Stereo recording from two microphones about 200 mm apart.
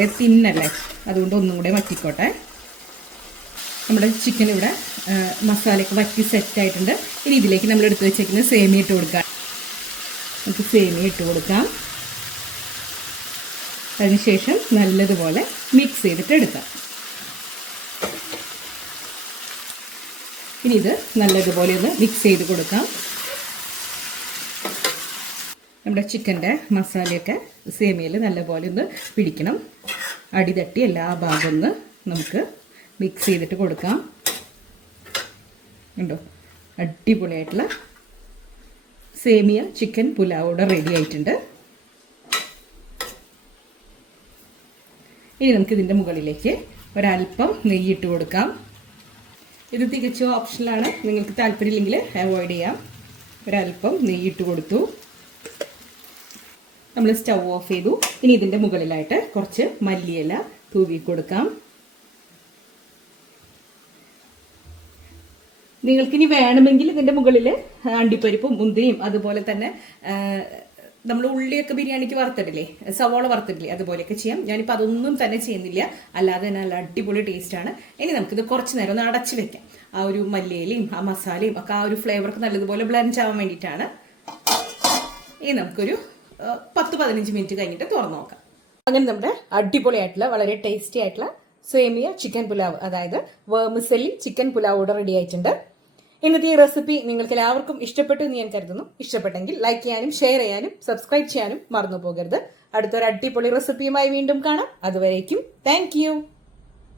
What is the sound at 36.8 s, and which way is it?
Speech, 50° right (ahead or behind).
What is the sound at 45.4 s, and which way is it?
Speech, 50° right (ahead or behind).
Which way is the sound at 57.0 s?
50° right (ahead or behind).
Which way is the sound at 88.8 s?
20° right (ahead or behind).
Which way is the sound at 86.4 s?
50° right (ahead or behind).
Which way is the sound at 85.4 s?
50° right (ahead or behind).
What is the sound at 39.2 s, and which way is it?
Speech, 50° right (ahead or behind).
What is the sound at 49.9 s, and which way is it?
Speech, 55° right (ahead or behind).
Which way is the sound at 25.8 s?
50° right (ahead or behind).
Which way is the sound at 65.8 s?
45° right (ahead or behind).